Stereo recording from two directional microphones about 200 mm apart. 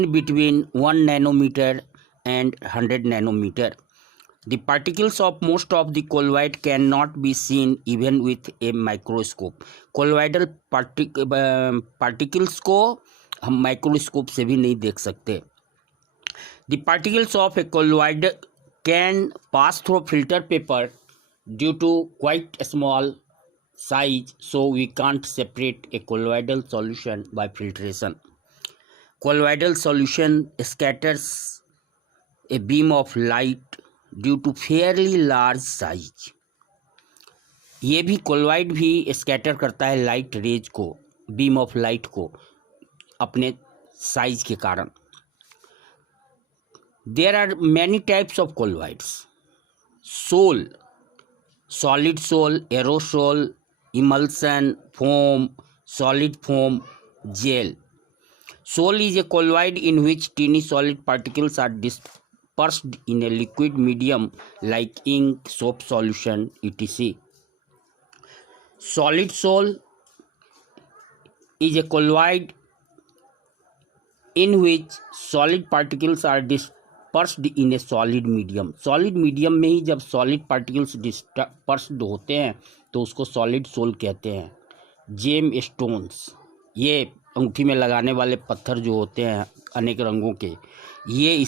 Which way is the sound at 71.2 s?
40° right (ahead or behind).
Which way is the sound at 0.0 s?
50° right (ahead or behind).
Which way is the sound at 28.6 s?
50° right (ahead or behind).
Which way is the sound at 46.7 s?
45° right (ahead or behind).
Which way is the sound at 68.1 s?
45° right (ahead or behind).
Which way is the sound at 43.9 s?
45° right (ahead or behind).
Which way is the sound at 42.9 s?
40° right (ahead or behind).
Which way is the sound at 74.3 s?
40° right (ahead or behind).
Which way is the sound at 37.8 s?
45° right (ahead or behind).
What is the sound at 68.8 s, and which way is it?
Speech, 45° right (ahead or behind).